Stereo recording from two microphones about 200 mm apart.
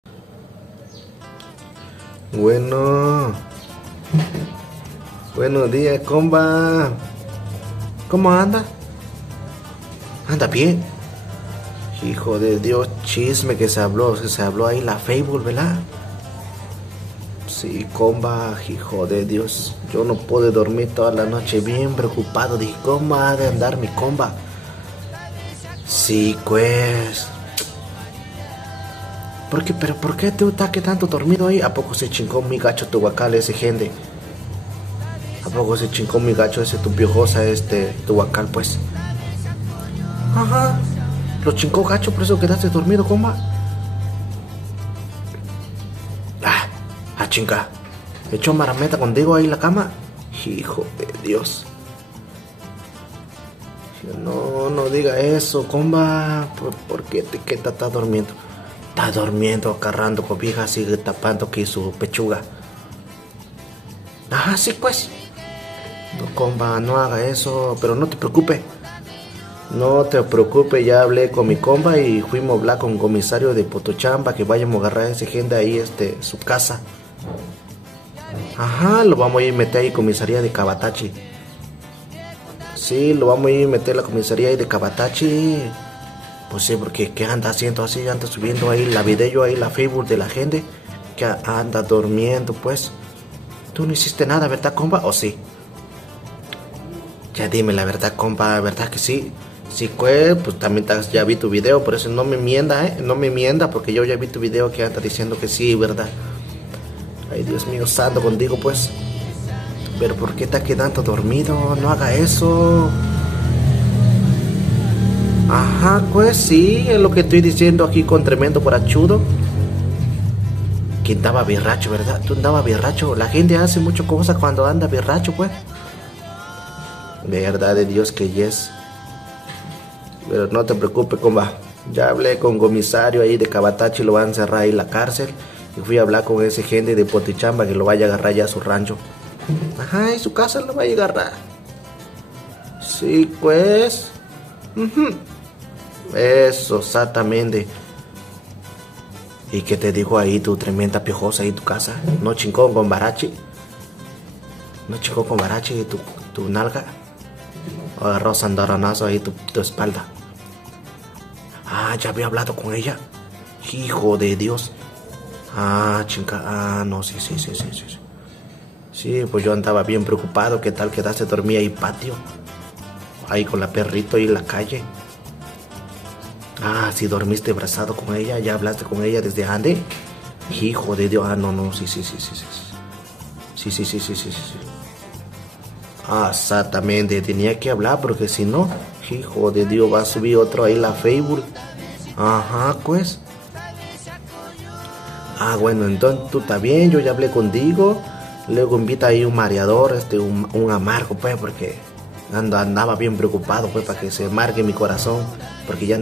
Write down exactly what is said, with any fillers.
Bueno. Buenos días, compa. ¿Cómo anda? ¿Anda bien? Hijo de Dios, chisme que se habló, que se habló ahí en la Facebook, ¿verdad? Sí, compa, hijo de Dios. Yo no pude dormir toda la noche bien preocupado. Dije, ¿cómo ha de andar mi compa? Sí, pues. ¿Por qué? ¿Pero por qué tú estás que tanto dormido ahí? ¿A poco se chingó mi gacho tu guacal ese gente? ¿A poco se chingó mi gacho ese tu piojosa este tu guacal pues? Ajá. Lo chingó gacho, por eso quedaste dormido, compa. Ah, ah chinga. ¿Echó marameta contigo ahí en la cama? Hijo de Dios. No, no diga eso, compa. ¿Por, por qué te qué está durmiendo? Está durmiendo, agarrando cobijas, sigue tapando aquí su pechuga. Ajá, sí pues. No, compa, no haga eso, pero no te preocupes. No te preocupes, ya hablé con mi compa y fuimos a hablar con el comisario de Potochamba que vayamos a agarrar a esa gente ahí, este, su casa. Ajá, lo vamos a ir a meter ahí comisaría de Cabatachi. Sí, lo vamos a ir a meter a la comisaría ahí de Cabatachi. Pues sí, porque ¿qué anda haciendo así? Anda subiendo ahí la video ahí, la Facebook de la gente que anda durmiendo, pues. Tú no hiciste nada, ¿verdad, compa? ¿O sí? Ya dime la verdad, compa, ¿verdad que sí? Sí, pues, pues también ya vi tu video, por eso no me mienda, ¿eh? No me mienda, porque yo ya vi tu video que anda diciendo que sí, ¿verdad? Ay, Dios mío, santo contigo, pues. Pero ¿por qué está quedando dormido? No haga eso. Ajá, pues sí, es lo que estoy diciendo aquí con tremendo corachudo. Que andaba birracho, ¿verdad? Tú andabas birracho. La gente hace muchas cosas cuando anda birracho, pues. Verdad de Dios que yes. Pero no te preocupes, compa. Ya hablé con el comisario ahí de Cabatachi, lo van a encerrar ahí en la cárcel. Y fui a hablar con ese gente de Potochamba que lo vaya a agarrar ya a su rancho. Ajá, y su casa lo vaya a agarrar. Sí, pues. Uh-huh. Eso, exactamente. ¿Y qué te dijo ahí tu tremenda piojosa ahí en tu casa? ¿No chingó con barachi? ¿No chingó con barachi tu, tu nalga? ¿O agarró sandaronazo ahí tu, tu espalda? Ah, ya había hablado con ella. Hijo de Dios. Ah, chinga. Ah, no, sí, sí, sí, sí, sí. Sí, pues yo andaba bien preocupado. ¿Qué tal quedaste dormida ahí patio? Ahí con la perrito ahí en la calle. Ah, si dormiste abrazado con ella, ya hablaste con ella desde antes. Hijo de Dios. Ah, no, no, sí, sí, sí, sí, sí. Sí, sí, sí, sí, sí, sí. Ah, exactamente, tenía que hablar porque si no, hijo de Dios, va a subir otro ahí la Facebook. Ajá, pues. Ah, bueno, entonces tú estás bien, yo ya hablé contigo. Luego invita ahí un mareador, este, un, un amargo, pues, porque ando, andaba bien preocupado, pues, para que se amargue mi corazón, porque ya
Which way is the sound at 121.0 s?
5° left (ahead or behind).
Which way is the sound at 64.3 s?
5° left (ahead or behind).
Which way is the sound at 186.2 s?
5° left (ahead or behind).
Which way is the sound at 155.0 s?
5° left (ahead or behind).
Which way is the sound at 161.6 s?
5° left (ahead or behind).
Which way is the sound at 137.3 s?
5° left (ahead or behind).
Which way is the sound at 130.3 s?
Centre (ahead or behind).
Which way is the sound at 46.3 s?
5° left (ahead or behind).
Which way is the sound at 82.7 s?
5° left (ahead or behind).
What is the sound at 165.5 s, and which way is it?
Speech, 5° left (ahead or behind).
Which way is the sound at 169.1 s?
5° left (ahead or behind).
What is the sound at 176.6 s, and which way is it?
Speech, 5° left (ahead or behind).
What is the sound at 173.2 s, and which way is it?
Speech, centre (ahead or behind).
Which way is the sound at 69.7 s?
5° left (ahead or behind).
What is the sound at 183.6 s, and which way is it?
A man's voice, 5° left (ahead or behind).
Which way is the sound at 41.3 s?
5° left (ahead or behind).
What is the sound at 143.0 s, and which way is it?
Speech, 5° left (ahead or behind).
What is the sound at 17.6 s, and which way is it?
Speech, centre (ahead or behind).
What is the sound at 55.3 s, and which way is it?
Speech, centre (ahead or behind).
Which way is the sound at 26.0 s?
Centre (ahead or behind).